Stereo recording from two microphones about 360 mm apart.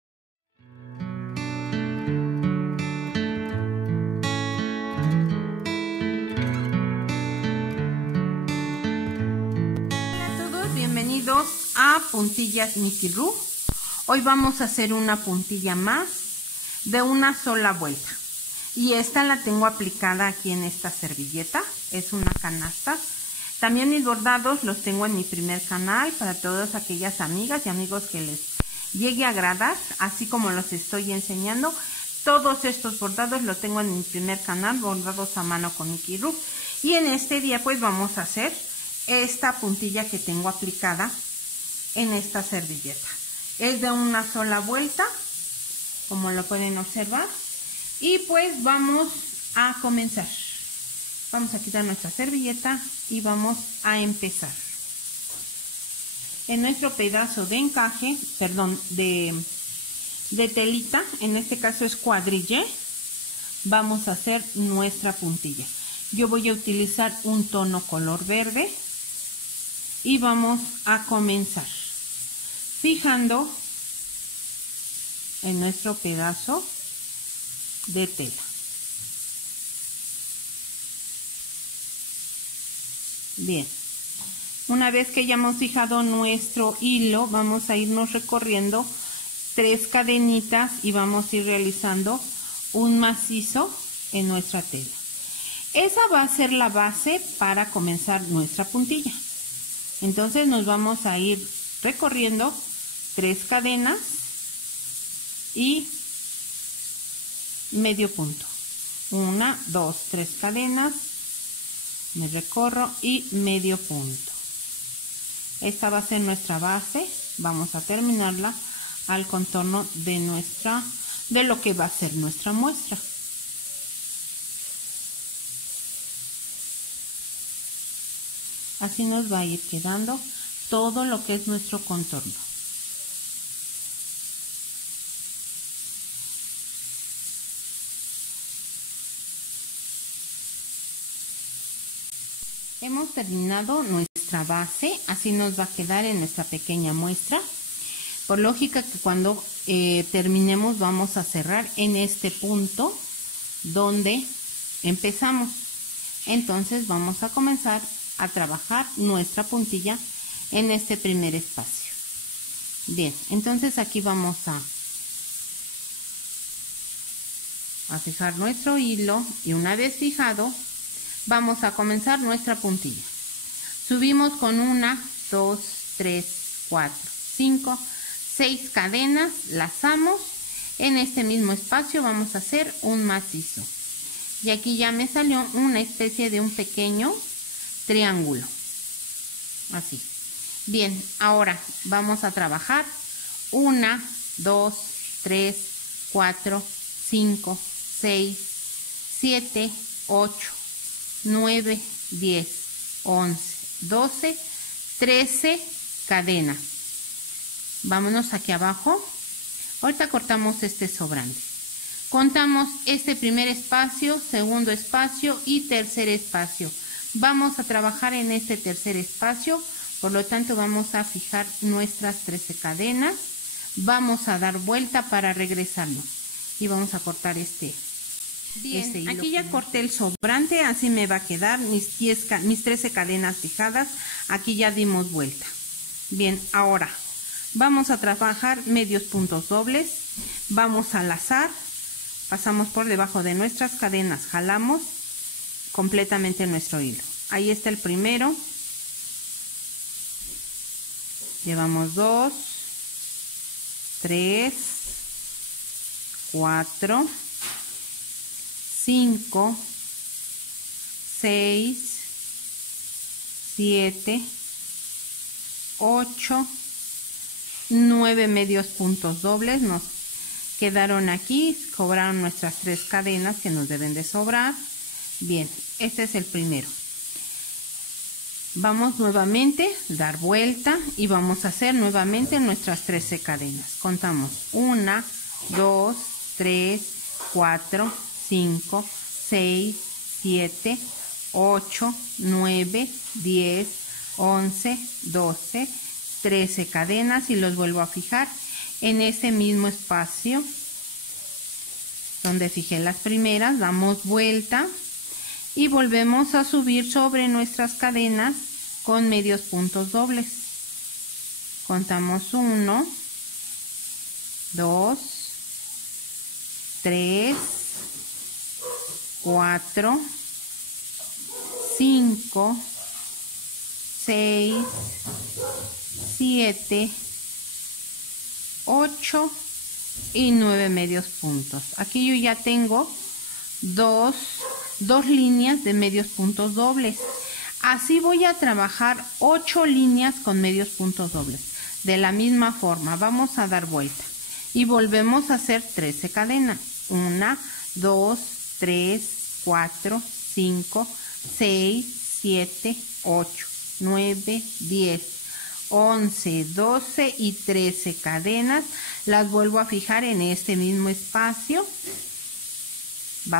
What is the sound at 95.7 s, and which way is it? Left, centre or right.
Speech, centre.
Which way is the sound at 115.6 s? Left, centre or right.
Centre.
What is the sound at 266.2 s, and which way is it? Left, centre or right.
Speech, left.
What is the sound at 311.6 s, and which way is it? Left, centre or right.
Speech, left.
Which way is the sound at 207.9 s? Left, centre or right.
Left.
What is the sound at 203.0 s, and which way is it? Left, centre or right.
Sizzle, left.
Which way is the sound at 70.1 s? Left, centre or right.
Centre.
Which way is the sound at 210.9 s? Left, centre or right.
Left.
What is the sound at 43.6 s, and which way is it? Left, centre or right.
Speech, centre.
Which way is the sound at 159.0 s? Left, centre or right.
Centre.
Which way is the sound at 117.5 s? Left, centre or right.
Left.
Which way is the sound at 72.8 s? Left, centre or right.
Centre.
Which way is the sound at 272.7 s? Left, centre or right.
Left.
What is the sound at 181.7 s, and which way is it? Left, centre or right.
Sizzle, left.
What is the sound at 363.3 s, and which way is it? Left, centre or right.
Speech, left.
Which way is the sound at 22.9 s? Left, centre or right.
Centre.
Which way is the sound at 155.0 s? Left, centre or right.
Left.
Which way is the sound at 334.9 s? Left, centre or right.
Left.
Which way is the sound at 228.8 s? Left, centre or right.
Left.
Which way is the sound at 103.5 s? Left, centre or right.
Centre.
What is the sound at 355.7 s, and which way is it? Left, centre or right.
Speech, left.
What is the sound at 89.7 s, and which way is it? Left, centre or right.
Sizzle, centre.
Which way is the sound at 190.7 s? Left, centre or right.
Left.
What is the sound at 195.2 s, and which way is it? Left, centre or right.
Speech, left.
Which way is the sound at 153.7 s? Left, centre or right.
Centre.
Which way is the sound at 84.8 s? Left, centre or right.
Left.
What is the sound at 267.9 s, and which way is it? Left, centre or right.
Speech, left.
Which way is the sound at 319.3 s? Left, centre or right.
Left.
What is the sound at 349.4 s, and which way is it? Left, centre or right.
Speech, left.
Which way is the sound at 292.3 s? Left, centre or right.
Left.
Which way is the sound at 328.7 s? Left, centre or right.
Left.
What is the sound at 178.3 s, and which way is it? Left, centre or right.
Speech, left.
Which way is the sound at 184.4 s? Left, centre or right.
Left.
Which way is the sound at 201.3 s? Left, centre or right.
Left.